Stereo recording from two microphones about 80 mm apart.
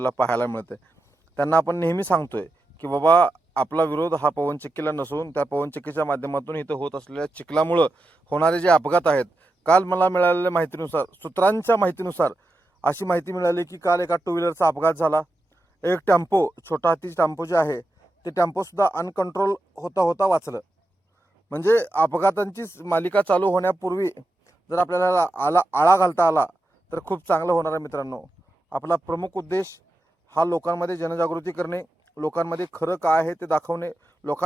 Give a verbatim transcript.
पाहायला मिळते. त्यांना आपण नेहमी सांगतोय की बाबा आपला विरोध हा पवनचक्कीला नसून त्या पवनचक्कीच्या माध्यमातून इथं होत असलेल्या चिखलामुळं होणारे जे अपघात आहेत. काल मला मिळालेल्या माहितीनुसार, सूत्रांच्या माहितीनुसार अशी माहिती मिळाली की काल एका टू व्हीलरचा अपघात झाला. एक टेम्पो, छोटा हाती टेम्पो जे आहे ते टेम्पोसुद्धा अनकंट्रोल होता होता वाचलं. म्हणजे अपघातांची मालिका चालू होण्यापूर्वी जर आपल्याला आला आळा घालता आला तर खूप चांगलं होणार आहे. मित्रांनो, आपला प्रमुख उद्देश हा लोकांमध्ये जनजागृती करणे, लोकांमध्ये खरं काय आहे ते दाखवणे, लोकां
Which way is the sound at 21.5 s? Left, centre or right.
Left.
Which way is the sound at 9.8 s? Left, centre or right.
Left.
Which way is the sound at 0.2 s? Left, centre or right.
Centre.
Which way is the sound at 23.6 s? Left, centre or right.
Left.